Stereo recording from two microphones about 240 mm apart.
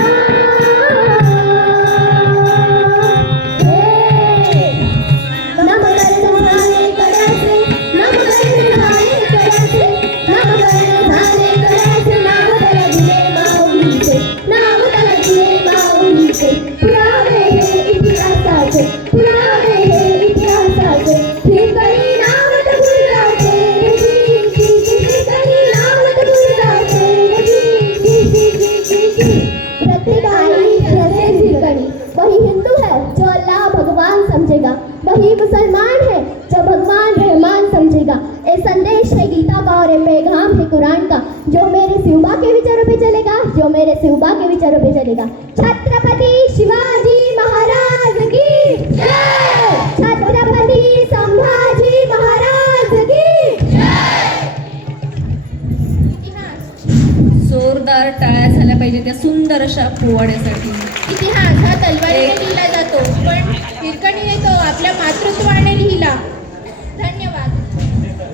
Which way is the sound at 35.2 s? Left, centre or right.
Right.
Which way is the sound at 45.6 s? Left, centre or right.
Right.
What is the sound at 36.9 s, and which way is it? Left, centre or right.
Child singing, right.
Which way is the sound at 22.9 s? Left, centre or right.
Right.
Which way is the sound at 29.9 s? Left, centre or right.
Right.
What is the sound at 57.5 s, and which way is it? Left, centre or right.
Music, right.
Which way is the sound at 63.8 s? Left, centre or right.
Right.